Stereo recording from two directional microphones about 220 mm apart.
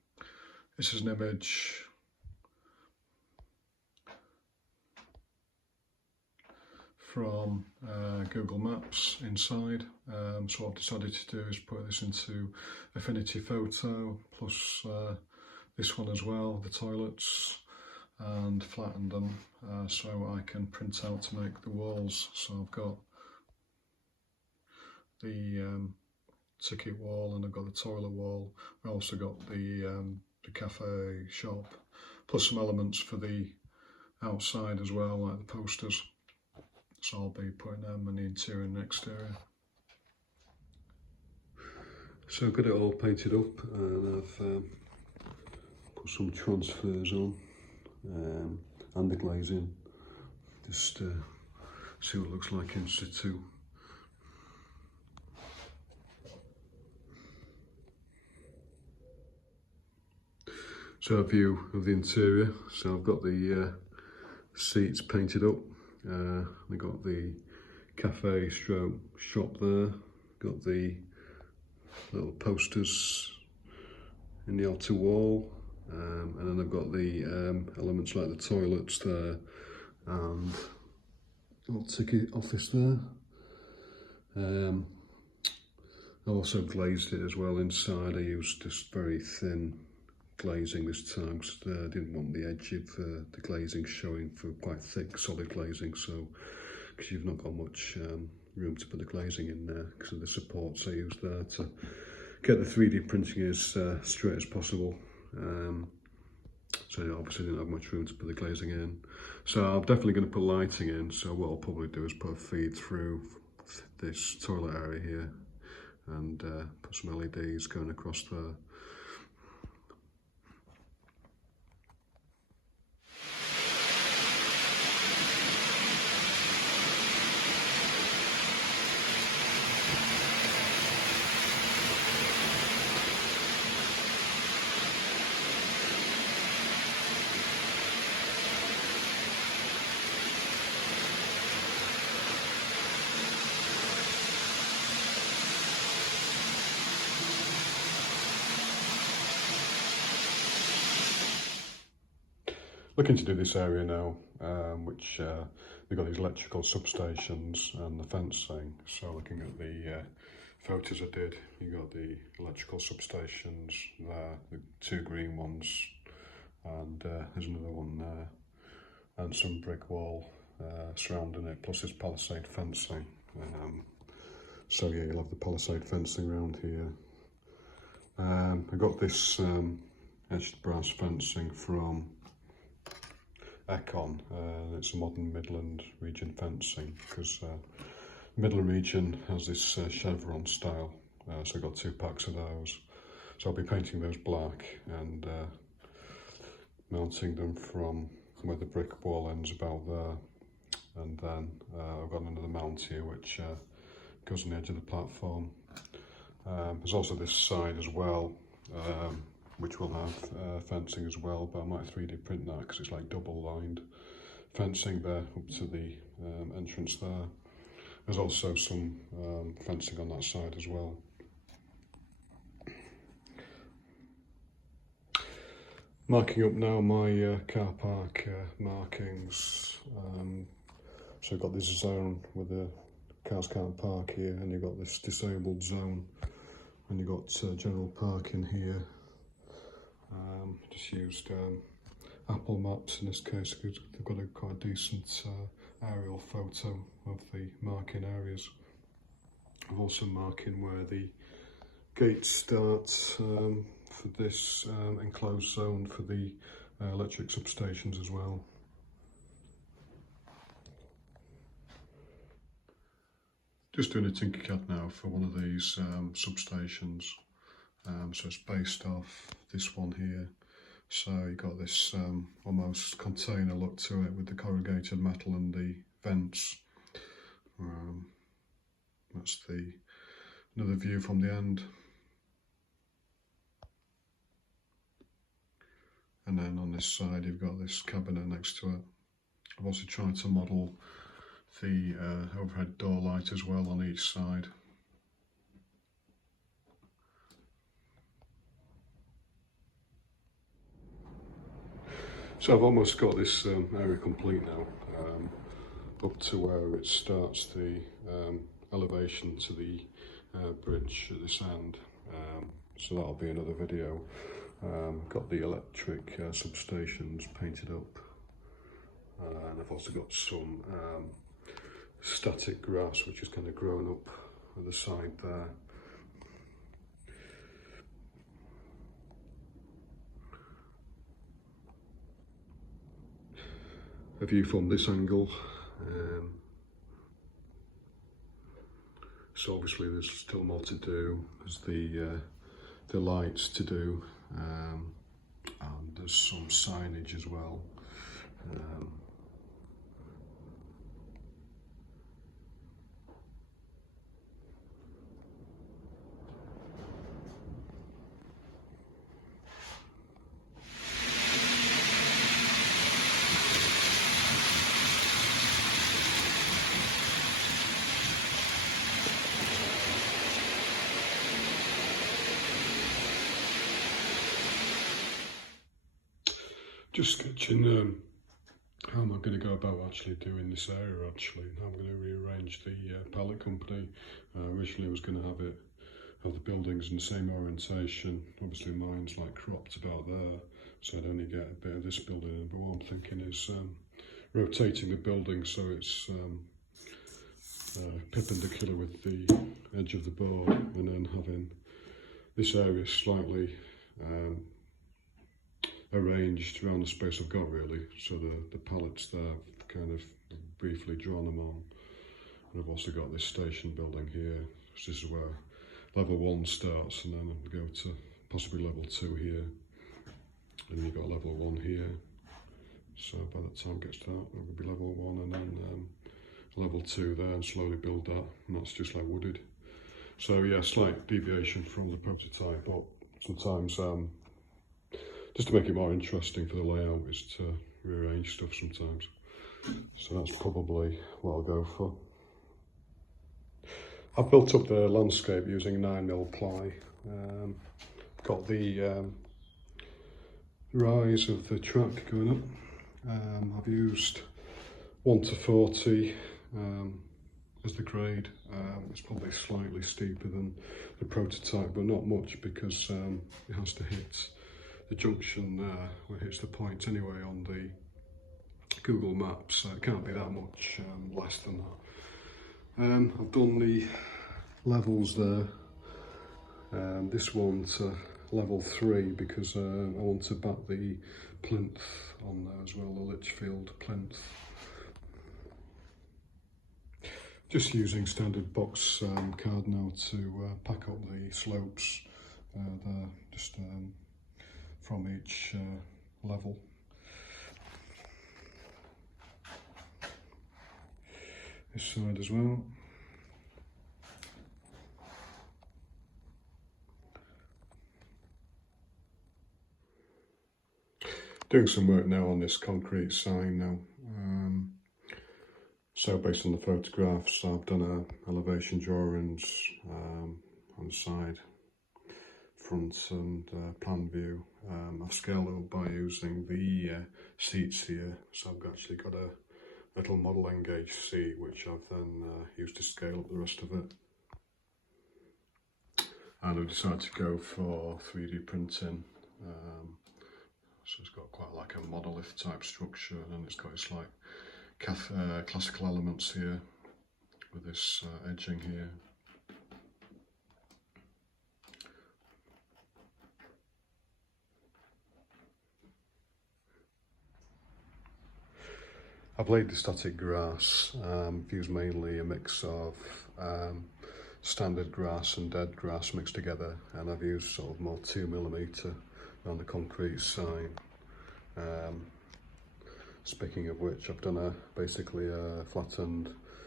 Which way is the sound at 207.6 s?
10° right (ahead or behind).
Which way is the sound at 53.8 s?
10° right (ahead or behind).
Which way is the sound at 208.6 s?
10° right (ahead or behind).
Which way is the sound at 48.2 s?
15° right (ahead or behind).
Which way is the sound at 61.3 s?
5° right (ahead or behind).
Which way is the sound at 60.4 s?
Centre (ahead or behind).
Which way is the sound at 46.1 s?
10° right (ahead or behind).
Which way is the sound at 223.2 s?
5° right (ahead or behind).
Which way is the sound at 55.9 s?
45° right (ahead or behind).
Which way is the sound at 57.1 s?
20° right (ahead or behind).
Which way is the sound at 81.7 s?
20° right (ahead or behind).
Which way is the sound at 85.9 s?
20° right (ahead or behind).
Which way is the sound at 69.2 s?
5° right (ahead or behind).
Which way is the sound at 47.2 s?
Centre (ahead or behind).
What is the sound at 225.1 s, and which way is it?
Speech, 5° right (ahead or behind).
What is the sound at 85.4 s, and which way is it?
Finger snapping, 25° right (ahead or behind).